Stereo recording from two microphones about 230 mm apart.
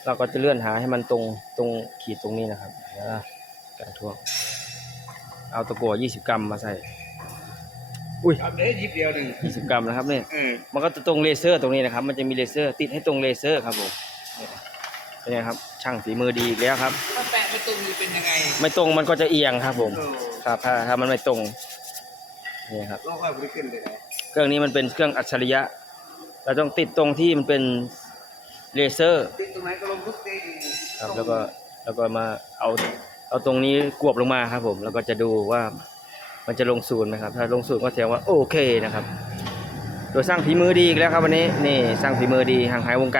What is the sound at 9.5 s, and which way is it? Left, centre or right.
Speech, centre.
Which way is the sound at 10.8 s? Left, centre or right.
Centre.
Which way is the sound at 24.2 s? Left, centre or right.
Centre.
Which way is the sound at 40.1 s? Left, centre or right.
Centre.